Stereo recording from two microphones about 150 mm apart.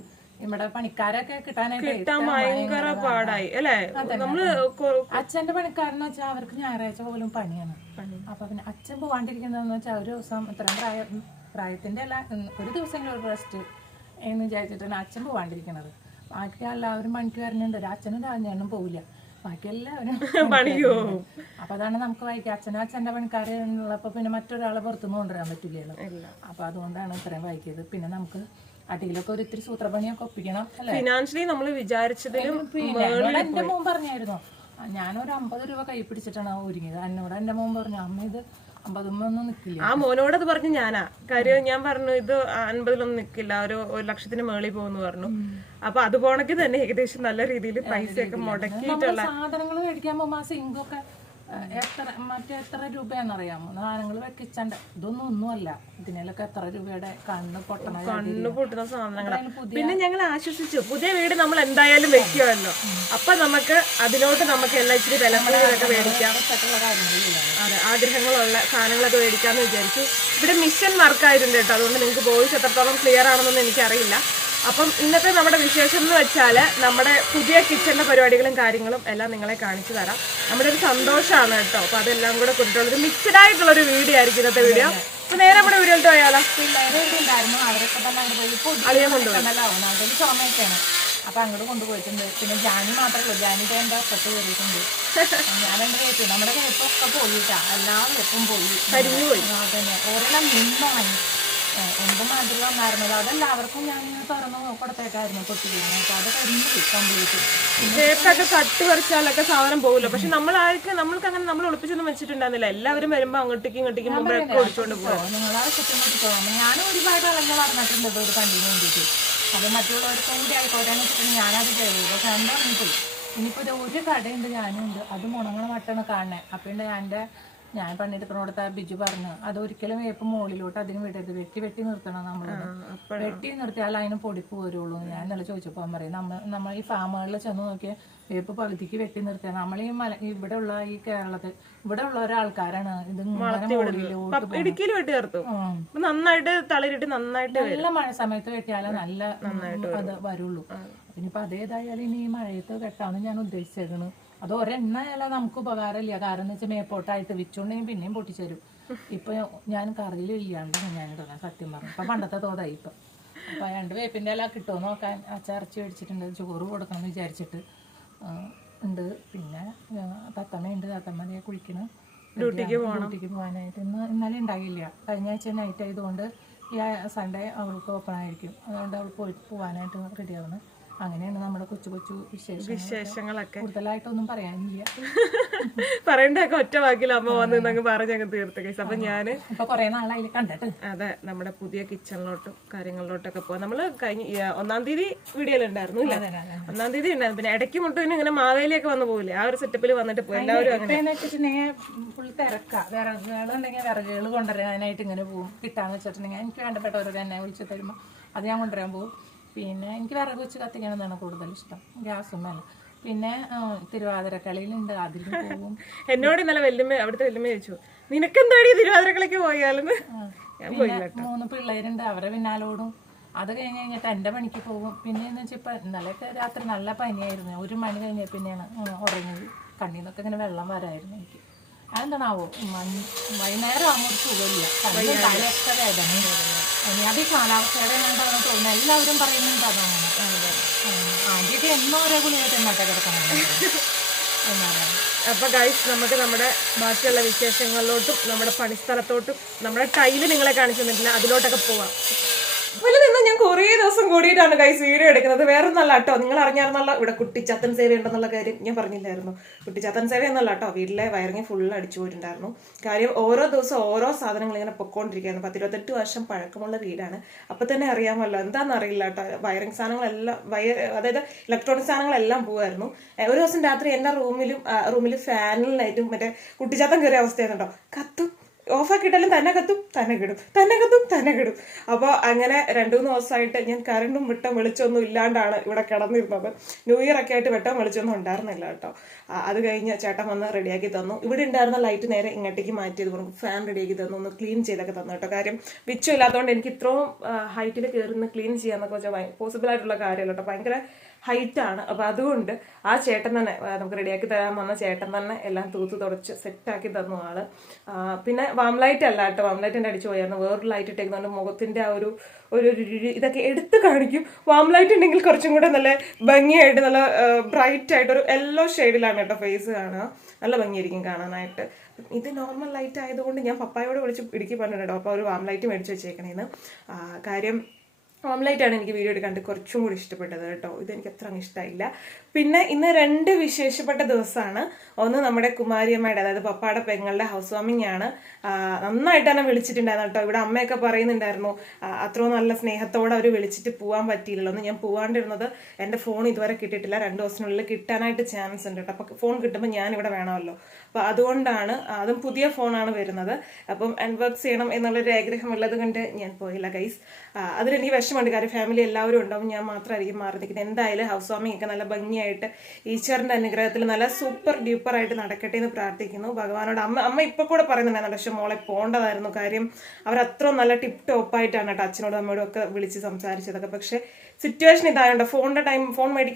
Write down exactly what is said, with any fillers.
ഇവിടെ പണിക്കാരൊക്കെ കിട്ടാനായിട്ട് കിട്ടാൻ ഭയങ്കര പാടായി അല്ലെ. നമ്മള് അച്ഛന്റെ പണിക്കാരെന്ന് വെച്ചാൽ അവർക്ക് ഞായറാഴ്ച പോലും പണിയാണ്. അപ്പൊ പിന്നെ അച്ഛൻ പോവാണ്ടിരിക്കുന്നതെന്ന് വെച്ചാൽ ഒരു ദിവസം ഇത്രയും പ്രായ പ്രായത്തിന്റെ അല്ല ഒരു ദിവസമെങ്കിലും ഒരു റെസ്റ്റ് എന്ന് വിചാരിച്ചിട്ടാണ് അച്ഛൻ പോവാണ്ടിരിക്കുന്നത്. ബാക്കി എല്ലാവരും പണിക്ക് വരുന്നുണ്ട്. അച്ഛനും രാജനും പോവില്ല, ബാക്കി എല്ലാവരും പണിക്കോ. അപ്പൊ അതാണ് നമുക്ക് വൈകി അച്ഛനും അച്ഛന്റെ പണിക്കാരുള്ളപ്പോ പിന്നെ മറ്റൊരാളെ പുറത്തുനിന്ന് കൊണ്ടുവരാൻ പറ്റില്ലല്ലോ. അപ്പൊ അതുകൊണ്ടാണ് ഇത്രയും വൈകിയത്. പിന്നെ നമുക്ക് അടിയിലൊക്കെ ഒരു ഇത്തിരി സൂത്രപ്പണിയൊക്കെ ഒപ്പിക്കണം അല്ലെ. ഫിനാൻഷ്യലി നമ്മൾ വിചാരിച്ചതിലും എന്റെ മോൻ പറഞ്ഞായിരുന്നു, ഞാനൊരു അമ്പത് രൂപ കൈ പിടിച്ചിട്ടാണ് ഒരുങ്ങിയത്. എന്നോട് എന്റെ മോൻ പറഞ്ഞു, അമ്മ ഇത് അമ്പതൊന്നും നിക്കില്ല. ആ മോനോട് അത് പറഞ്ഞു ഞാനാ കാര്യം. ഞാൻ പറഞ്ഞു ഇത് അൻപതിലൊന്നും നിക്കില്ല, ഒരു ഒരു ലക്ഷത്തിന് മേളിൽ പോകുന്നു പറഞ്ഞു. അപ്പൊ അത് പോണക്ക് തന്നെ ഏകദേശം നല്ല രീതിയിൽ പൈസയൊക്കെ മുടക്കിയിട്ടുള്ള സാധനങ്ങൾ മേടിക്കാൻ പോകുമ്പോ ആ സിങ്കൊക്കെ എത്ര മറ്റേ എത്ര രൂപയാണെന്നറിയാമോ? സാധനങ്ങൾ വെക്കിച്ചണ്ട ഇതൊന്നും ഒന്നുമല്ല. ഇതിനൊക്കെ എത്ര രൂപയുടെ കണ്ണ് പൊട്ടണ കണ്ണ് പൊട്ടുന്ന സാധനങ്ങളാണ്. പിന്നെ ഞങ്ങൾ ആശ്വസിച്ചു, പുതിയ വീട് നമ്മൾ എന്തായാലും വെക്കുമല്ലോ, അപ്പൊ നമുക്ക് അതിലോട്ട് നമുക്ക് എല്ലാ ഇച്ചിരി വിലമുള്ളതൊക്കെ മേടിക്കാം, അതെ ആഗ്രഹങ്ങളുള്ള സാധനങ്ങളൊക്കെ മേടിക്കാന്ന് വിചാരിച്ചു. ഇവിടെ മിഷൻ വർക്കായിട്ടുണ്ട് കേട്ടോ, അതുകൊണ്ട് നിങ്ങൾക്ക് വോയിസ് എത്രത്തോളം ക്ലിയർ ആണെന്നൊന്നും എനിക്കറിയില്ല. അപ്പം ഇന്നത്തെ നമ്മുടെ വിശേഷം എന്ന് വെച്ചാൽ നമ്മുടെ പുതിയ കിച്ചണിൻ്റെ പരിപാടികളും കാര്യങ്ങളും എല്ലാം നിങ്ങളെ കാണിച്ചു തരാം. നമ്മുടെ ഒരു സന്തോഷമാണ് കേട്ടോ. അപ്പോൾ അതെല്ലാം കൂടെ കൊടുത്തുള്ളൊരു മിക്സഡ് ആയിട്ടുള്ളൊരു വീഡിയോ ആയിരിക്കും ഇന്നത്തെ വീഡിയോ. അപ്പോൾ നേരെ നമ്മുടെ വീഡിയോയിൽ പോയാലോ. അളിയെ കൊണ്ടുപോയി ചുമയൊക്കെയാണ്, അപ്പൊ അങ്ങോട്ട് കൊണ്ടുപോയിട്ടുണ്ട്. പിന്നെ ജാനി മാത്രമല്ലോ, ജാനിയുടെ എന്താ ഒപ്പത്ത് കയറിയിട്ടുണ്ട്. ഞാനെന്താ കേട്ടു നമ്മുടെ കേപ്പൊക്കെ പോയിട്ടാ, എല്ലാ വെപ്പും പോയി കരിഞ്ഞു പോയി. തന്നെ ഒരെണ്ണം നിന്ന് വാങ്ങി എന്ത് മാതിരി വന്നായിരുന്നത് അതെല്ലാവർക്കും ഞാൻ തുറന്ന് കൊടുത്തേക്കായിരുന്നു കൊട്ടിയിരുന്നു. അപ്പൊ അത് കരിഞ്ഞു പോയി കംപ്ലീറ്റ്. കേക്കൊക്കെ കട്ട് പറിച്ചാലൊക്കെ സാധനം പോകില്ല. പക്ഷെ നമ്മളാർക്ക് നമ്മൾക്ക് അങ്ങനെ നമ്മൾ ഒളിപ്പിച്ചൊന്നും വെച്ചിട്ടുണ്ടായിരുന്നില്ല. എല്ലാവരും വരുമ്പോ അങ്ങോട്ടേക്കും ഇങ്ങോട്ടേക്കും മുമ്പൊക്കെ ഓടിച്ചോണ്ട് പോകും. നിങ്ങളാ കുറ്റം പോകാം. ഞാനും ഒരുപാട് കളഞ്ഞ പറഞ്ഞിട്ടുണ്ട് ഒരു കണ്ടിന് വേണ്ടിയിട്ട്. അത് മറ്റുള്ളവർക്ക് കൂടി ആയിക്കോട്ടെ എന്ന് വെച്ചിട്ട് ഞാനത് ചെയ്തു. പക്ഷെ എൻ്റെ വന്നിട്ട് ഇനിയിപ്പോൾ ഇത് ഒരു കടയുണ്ട് ഞാനുണ്ട്, അത് മുണങ്ങണ മട്ടാണ് കാണണേ. അപ്പം ഉണ്ട് എൻ്റെ ഞാൻ പണിയെടുക്കണോടത്ത് ബിജു പറഞ്ഞു അത് ഒരിക്കലും വേപ്പ് മുകളിലോട്ട് അതിന് വിടരുത്, വെട്ടി വെട്ടി നിർത്തണം. നമ്മൾ വെട്ടി നിർത്തിയാൽ അതിന് പൊടിപ്പ് വരുള്ളൂ. ഞാൻ ഇന്നലെ ചോദിച്ചപ്പോൾ പറയും നമ്മൾ നമ്മൾ ഈ ഫാമുകളിൽ ചെന്ന് നോക്കിയാൽ വേപ്പ് പകുതിക്ക് വെട്ടി നിർത്തിയാൽ നമ്മൾ ഈ മല ഇവിടെ ഉള്ള ഈ കേരളത്തിൽ ഇവിടെ ഉള്ള ഒരാൾക്കാരാണ് ഇത് നന്നായിട്ട് തളിരിട്ട് നന്നായിട്ട് നല്ല മഴ സമയത്ത് വെട്ടിയാലേ നല്ല അത് വരുള്ളൂ. ഇനിയിപ്പോ അതേതായാലും ഇനി ഈ മഴയത്ത് വെട്ടാമെന്ന് ഞാൻ ഉദ്ദേശിച്ചേക്കണ്. അത് ഒരെണ്ണയല്ല നമുക്ക് ഉപകാരമില്ല. കാരണം എന്ന് വെച്ചാൽ മേപ്പോട്ടായിട്ട് വിച്ചുണ്ടെങ്കിൽ പിന്നെയും പൊട്ടിച്ചു തരും. ഇപ്പൊ ഞാൻ കറിയിൽ ഇല്ലാണ്ടാണ് ഞാനിടണം സത്യം പറഞ്ഞു. ഇപ്പൊ പണ്ടത്തെ തോതായി ഇപ്പൊ. അപ്പൊ രണ്ട് വേപ്പിന്റെ എല്ലാം കിട്ടുമോ നോക്കാൻ അച്ചറച്ചി മേടിച്ചിട്ടുണ്ട്. ചോറ് കൊടുക്കണം എന്ന് വിചാരിച്ചിട്ട് ഉണ്ട്. പിന്നെ തത്തമ്മയുണ്ട്, തത്തമ്മ കുളിക്കണം ഡ്യൂട്ടിക്ക് ഡ്യൂട്ടിക്ക് പോകാനായിട്ട്. ഇന്ന് ഇന്നലെ ഉണ്ടാകില്ല, കഴിഞ്ഞ ആഴ്ച നൈറ്റ് ആയതുകൊണ്ട് ഈ സൺഡേ അവൾക്ക് ഓപ്പൺ ആയിരിക്കും. അതുകൊണ്ട് അവൾ പോയി പോകാനായിട്ട് റെഡി ആവുന്നു. അങ്ങനെയാണ് നമ്മുടെ കൊച്ചു കൊച്ചു വിശേഷങ്ങളൊക്കെ. കൂടുതലായിട്ടൊന്നും പറയാനില്ല, പറയണ്ടൊക്കെ ഒറ്റ വാക്കിൽ അമ്മ വന്ന് പറഞ്ഞങ്ങ് തീർത്ത് കേസ്. അപ്പൊ ഞാന് ഇപ്പൊ കൊറേ നാളായി കണ്ടിട്ട് അതെ നമ്മുടെ പുതിയ കിച്ചണിലോട്ടും കാര്യങ്ങളിലോട്ടൊക്കെ പോവാം. നമ്മള് കഴിഞ്ഞ ഒന്നാം തീയതി വീഡിയോയിലുണ്ടായിരുന്നു ഇല്ല, ഒന്നാം തീയതി ഉണ്ടായിരുന്നു. പിന്നെ ഇടയ്ക്ക് മുട്ടുവിന് ഇങ്ങനെ മാവേലിയൊക്കെ വന്ന് പോകില്ലേ, ആ ഒരു സെറ്റപ്പിൽ വന്നിട്ട് പോയി എല്ലാവരും. അങ്ങനെ ഫുൾ തിരക്കാ. വിറകുകളുണ്ടെങ്കിൽ വിറകുകൾ കൊണ്ടുവരാനായിട്ട് ഇങ്ങനെ പോകും. കിട്ടാന്ന് വെച്ചിട്ടുണ്ടെങ്കിൽ എനിക്ക് വേണ്ടപ്പെട്ടവരൊക്കെ എന്നെ വിളിച്ചു തരുമ്പോ അത് ഞാൻ കൊണ്ടുവരാൻ പോകും. പിന്നെ എനിക്ക് വിറക് വെച്ച് കത്തിക്കണമെന്നാണ് കൂടുതൽ ഇഷ്ടം, ഗ്യാസും മേലെ. പിന്നെ തിരുവാതിരക്കളിയിലുണ്ട്, അതിലും പോകും. എന്നോട് ഇന്നലെ വല്യമ്മ അവിടുത്തെ വല്യമ്മ ചോദിച്ചു, നിനക്കെന്താടി തിരുവാതിരക്കളിക്ക് പോയാലെന്ന്. പിന്നെ മൂന്ന് പിള്ളേരുണ്ട്, അവരെ പിന്നാലോടും. അത് കഴിഞ്ഞ് കഴിഞ്ഞിട്ട് എൻ്റെ പണിക്ക് പോകും. പിന്നെ എന്ന് വെച്ചാൽ ഇപ്പം ഇന്നലെയൊക്കെ രാത്രി നല്ല പനിയായിരുന്നു. ഒരു മണി കഴിഞ്ഞ പിന്നെയാണ് ഉറങ്ങിയത്. കണ്ണിൽ നിന്നൊക്കെ ഇങ്ങനെ വെള്ളം വരായിരുന്നു എനിക്ക്. അതെന്താണാവോ വൈകുന്നേരം ആകുമ്പോൾ സുഖമില്ല, തലയൊക്കെ വേദന. അത് ഈ കാലാവസ്ഥയുടെ കൊണ്ടാണെന്ന് തോന്നുന്നു. എല്ലാവരും പറയുന്നുണ്ട് അതാണ്. ആദ്യമൊക്കെ എന്നോ ഒരേ ഗുളികയൊക്കെ നട്ടേ കിടക്കണം എന്നാണ്. അപ്പോൾ ഗൈസ്, നമുക്ക് നമ്മുടെ ബാക്കിയുള്ള വിശേഷങ്ങളിലോട്ടും നമ്മുടെ പണിസ്ഥലത്തോട്ടും നമ്മുടെ ടൈല് നിങ്ങളെ കാണിച്ചു തന്നിട്ടില്ല, അതിലോട്ടൊക്കെ പോവാം. അതിൽ നിന്ന് ഞാൻ കുറേ ദിവസം കൂടിയിട്ടാണ് ഗൈസ് വീഡിയോ എടുക്കുന്നത്. വേറെ ഒന്നല്ല കേട്ടോ, നിങ്ങൾ അറിഞ്ഞായിരുന്നല്ല ഇവിടെ കുട്ടിച്ചാത്തൻ സേവ ഉണ്ടെന്നുള്ള കാര്യം ഞാൻ പറഞ്ഞില്ലായിരുന്നു. കുട്ടിച്ചാത്തൻ സേവ എന്നല്ല കേട്ടോ, വീട്ടിലെ വയറിങ് ഫുള്ള് അടിച്ചു പോയിട്ടുണ്ടായിരുന്നു. കാര്യം ഓരോ ദിവസം ഓരോ സാധനങ്ങൾ ഇങ്ങനെ പൊക്കോണ്ടിരിക്കുകയായിരുന്നു. പത്തിരുപത്തെട്ട് വർഷം പഴക്കമുള്ള വീടാണ്. അപ്പം തന്നെ അറിയാമല്ലോ, എന്താണെന്ന് അറിയില്ല കേട്ടോ, വയറിങ് സാധനങ്ങളെല്ലാം വയർ അതായത് ഇലക്ട്രോണിക് സാധനങ്ങളെല്ലാം പോകുമായിരുന്നു. ഒരു ദിവസം രാത്രി എൻ്റെ റൂമിലും റൂമിൽ ഫാനിലായിട്ടും മറ്റേ കുട്ടിച്ചാത്തൻ കയറിയ അവസ്ഥയായിരുന്നു കേട്ടോ. കത്തും ഓഫാക്കിയിട്ടാലും തന്നെ കത്തും തന്നെ കിടും തന്നെ കത്തും തന്നെ കിടും. അപ്പോൾ അങ്ങനെ രണ്ടു മൂന്ന് ദിവസമായിട്ട് ഞാൻ കറണ്ടും വെട്ടം വെളിച്ചൊന്നും ഇല്ലാണ്ടാണ് ഇവിടെ കിടന്നിരുന്നത്. ന്യൂ ഇയർ ഒക്കെ ആയിട്ട് വെട്ടം വെളിച്ചൊന്നും ഉണ്ടായിരുന്നില്ല കേട്ടോ. അത് കഴിഞ്ഞ് ചേട്ടൻ വന്ന് റെഡിയാക്കി തന്നു. ഇവിടെ ഉണ്ടായിരുന്ന ലൈറ്റ് നേരെ ഇങ്ങോട്ടേക്ക് മാറ്റിയത് കൊണ്ട് ഫാൻ റെഡിയാക്കി തന്നു, ഒന്ന് ക്ലീൻ ചെയ്തൊക്കെ തന്നു കേട്ടോ. കാര്യം വിച്ചം ഇല്ലാത്തതുകൊണ്ട് എനിക്ക് ഇത്രയും ഹൈറ്റിൽ കയറുന്ന ക്ലീൻ ചെയ്യാന്നൊക്കെ വെച്ചാൽ പോസിബിൾ ആയിട്ടുള്ള കാര്യമല്ല കേട്ടോ, ഭയങ്കര ഹൈറ്റാണ്. അപ്പോൾ അതുകൊണ്ട് ആ ചേട്ടൻ തന്നെ നമുക്ക് റെഡിയാക്കി തരാൻ വന്ന ചേട്ടൻ തന്നെ എല്ലാം തൂത്ത് തുടച്ച് സെറ്റാക്കി തന്നു ആള്. പിന്നെ വാം ലൈറ്റ് അല്ല കേട്ടോ, വാം ലൈറ്റിൻ്റെ അടിച്ചു പോയായിരുന്നു. വേറൊരു ലൈറ്റ് ഇട്ടേക്കുന്നുണ്ട്, മുഖത്തിൻ്റെ ആ ഒരു ഒരു ഇതൊക്കെ എടുത്ത് കാണിക്കും. വാം ലൈറ്റ് ഉണ്ടെങ്കിൽ കുറച്ചും കൂടെ നല്ല ഭംഗിയായിട്ട് നല്ല ബ്രൈറ്റ് ആയിട്ട് ഒരു യെല്ലോ ഷെയ്ഡിലാണ് കേട്ടോ ഫേസ് കാണുക. നല്ല ഭംഗിയായിരിക്കും കാണാനായിട്ട്. ഇത് നോർമൽ ലൈറ്റ് ആയതുകൊണ്ട് ഞാൻ പപ്പായോട് വിളിച്ച് ഇടുക്കി പറഞ്ഞിട്ടുണ്ടോ, അപ്പോൾ ഒരു വാം ലൈറ്റ് മേടിച്ച് വെച്ചേക്കണേന്ന്. കാര്യം ഓംലൈറ്റാണ് എനിക്ക് വീഡിയോ എടുക്കാണ്ട് കുറച്ചും കൂടി ഇഷ്ടപ്പെട്ടത് കേട്ടോ. ഇതെനിക്ക് അത്ര അങ്ങ് ഇഷ്ടമായില്ല. പിന്നെ ഇന്ന് രണ്ട് വിശേഷപ്പെട്ട ദിവസമാണ്. ഒന്ന് നമ്മുടെ കുമാരിയമ്മയുടെ, അതായത് പപ്പായുടെ പെങ്ങളുടെ ഹൗസ് വാമിംഗ് ആണ്. നന്നായിട്ട് തന്നെ വിളിച്ചിട്ടുണ്ടായിരുന്നു കേട്ടോ. ഇവിടെ അമ്മയൊക്കെ പറയുന്നുണ്ടായിരുന്നു അത്രയും നല്ല സ്നേഹത്തോടെ അവർ വിളിച്ചിട്ട് പോകാൻ പറ്റിയില്ലല്ലോ എന്ന്. ഞാൻ പോകാണ്ടിരുന്നത് എൻ്റെ ഫോൺ ഇതുവരെ കിട്ടിയിട്ടില്ല, രണ്ട് ദിവസത്തിനുള്ളിൽ കിട്ടാനായിട്ട് ചാൻസ് ഉണ്ട് കേട്ടോ. അപ്പോൾ ഫോൺ കിട്ടുമ്പോൾ ഞാനിവിടെ വേണമല്ലോ, അപ്പോൾ അതുകൊണ്ടാണ്. അതും പുതിയ ഫോണാണ് വരുന്നത്. അപ്പം അൺബോക്സ് ചെയ്യണം എന്നുള്ളൊരു ആഗ്രഹമുള്ളത് കൊണ്ട് ഞാൻ പോയില്ല ഗൈസ്. അതിലെനിക്ക് വിഷമമുണ്ട്, കാര്യം ഫാമിലി എല്ലാവരും ഉണ്ടാവും, ഞാൻ മാത്രമായിരിക്കും മാറി നിൽക്കുന്നത്. എന്തായാലും ഹൗസ് വാമിംഗ് ഒക്കെ നല്ല ഭംഗിയായിട്ട് ഈശ്വരൻ്റെ അനുഗ്രഹത്തിൽ നല്ല സൂപ്പർ ഡ്യൂപ്പർ ആയിട്ട് നടക്കട്ടെ എന്ന് പ്രാർത്ഥിക്കുന്നു ഭഗവാനോട്. അമ്മ അമ്മ ഇപ്പോൾ കൂടെ പറയുന്നുണ്ടായിരുന്നു, പക്ഷെ മോളെ പോകേണ്ടതായിരുന്നു. കാര്യം അവരത്രയും നല്ല ടിപ്പ് ടോപ്പായിട്ടാണ് കേട്ടോ അച്ഛനോടും അമ്മയോടും ഒക്കെ വിളിച്ച് സംസാരിച്ചതൊക്കെ. പക്ഷേ സിറ്റുവേഷൻ ഇതായതുകൊണ്ട് ഫോണിൻ്റെ ടൈം ഫോൺ മേടിക്കും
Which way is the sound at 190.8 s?
5° right (ahead or behind).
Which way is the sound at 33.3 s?
25° left (ahead or behind).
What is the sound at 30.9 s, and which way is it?
A woman's voice, centre (ahead or behind).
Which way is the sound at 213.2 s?
30° left (ahead or behind).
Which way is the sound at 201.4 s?
90° left.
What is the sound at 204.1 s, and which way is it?
Speech, 35° left (ahead or behind).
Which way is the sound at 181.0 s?
25° left (ahead or behind).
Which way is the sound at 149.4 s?
Centre (ahead or behind).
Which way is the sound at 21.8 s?
25° left (ahead or behind).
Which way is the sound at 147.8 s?
30° left (ahead or behind).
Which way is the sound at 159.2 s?
25° left (ahead or behind).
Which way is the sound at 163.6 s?
35° left (ahead or behind).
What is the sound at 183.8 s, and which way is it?
Speech, 25° left (ahead or behind).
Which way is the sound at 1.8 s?
5° right (ahead or behind).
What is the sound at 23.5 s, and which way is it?
Speech, 25° left (ahead or behind).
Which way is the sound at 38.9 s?
30° left (ahead or behind).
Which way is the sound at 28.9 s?
30° left (ahead or behind).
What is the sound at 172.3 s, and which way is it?
Speech, 5° right (ahead or behind).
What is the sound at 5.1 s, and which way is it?
A woman's voice, 30° left (ahead or behind).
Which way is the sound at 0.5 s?
30° left (ahead or behind).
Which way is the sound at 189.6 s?
20° left (ahead or behind).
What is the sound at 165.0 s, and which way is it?
Speech, 30° left (ahead or behind).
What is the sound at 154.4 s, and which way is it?
Speech, 30° left (ahead or behind).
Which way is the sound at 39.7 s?
Centre (ahead or behind).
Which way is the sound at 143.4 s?
Centre (ahead or behind).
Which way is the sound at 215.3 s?
10° right (ahead or behind).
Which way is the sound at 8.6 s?
25° left (ahead or behind).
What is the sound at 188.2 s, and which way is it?
A woman's voice, centre (ahead or behind).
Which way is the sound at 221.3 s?
30° left (ahead or behind).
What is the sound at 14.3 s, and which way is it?
A woman's voice, 25° left (ahead or behind).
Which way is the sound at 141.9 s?
30° left (ahead or behind).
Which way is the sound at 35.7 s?
30° left (ahead or behind).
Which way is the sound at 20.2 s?
5° right (ahead or behind).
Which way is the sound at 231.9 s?
30° left (ahead or behind).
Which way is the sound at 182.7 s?
Centre (ahead or behind).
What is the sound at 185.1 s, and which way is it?
Speech, 5° right (ahead or behind).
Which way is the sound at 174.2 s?
20° left (ahead or behind).